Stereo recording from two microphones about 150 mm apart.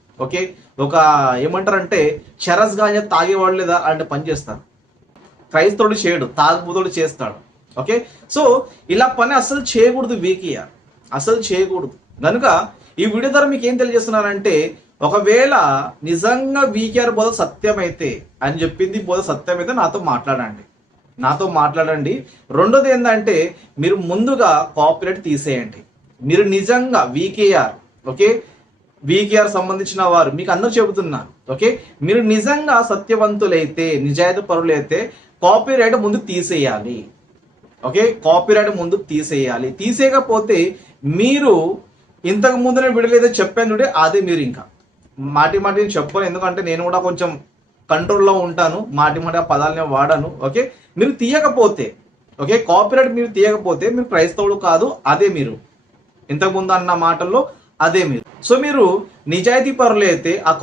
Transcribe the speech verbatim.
Okay, ఒక ఏమంటారంటే చరస్ గాంజా తాగేవాళ్ళు లేదా అంటే పనిచేస్తారు. క్రైస్తవుడు చేయడు, తాగుబోతుడు చేస్తాడు. ఓకే, సో ఇలా పని అసలు చేయకూడదు, వీకియర్ అసలు చేయకూడదు. కనుక ఈ వీడియో ద్వారా మీకు ఏం తెలియజేస్తున్నారంటే, ఒకవేళ నిజంగా వీకేఆర్ బోధ సత్యమైతే అని చెప్పింది బోధ సత్యమైతే నాతో మాట్లాడండి నాతో మాట్లాడండి రెండోది ఏంటంటే, మీరు ముందుగా కాపీరైట్ తీసేయండి. మీరు నిజంగా వీకేఆర్ ఓకే వీకేఆర్ సంబంధించిన వారు మీకు అందరూ చెబుతున్నారు. ఓకే, మీరు నిజంగా సత్యవంతులైతే, నిజాయితీ పరులైతే కాపీరైట్ ముందు తీసేయాలి. ఓకే, కాపీరైట్ ముందు తీసేయాలి. తీసేయకపోతే మీరు ఇంతకు ముందునే వీడియోలో చెప్పాను అదే మీరు ఇంకా మాటి మాటి చెప్పను, ఎందుకంటే నేను కూడా కొంచెం కంట్రోల్లో ఉంటాను, మాటి మాటి పదాలనే వాడాను. ఓకే, మీరు తీయకపోతే ఓకే కాపీరైట్ మీరు తీయకపోతే మీరు క్రైస్తవుడు కాదు, అదే మీరు ఇంతకు ముందు అన్న మాటల్లో అదే మీరు. సో మీరు నిజాయితీ పరులు అయితే ఆ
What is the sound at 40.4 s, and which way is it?
A man's voice, 10° right (ahead or behind).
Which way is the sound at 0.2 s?
10° right (ahead or behind).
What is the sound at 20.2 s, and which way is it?
A man's voice, 10° right (ahead or behind).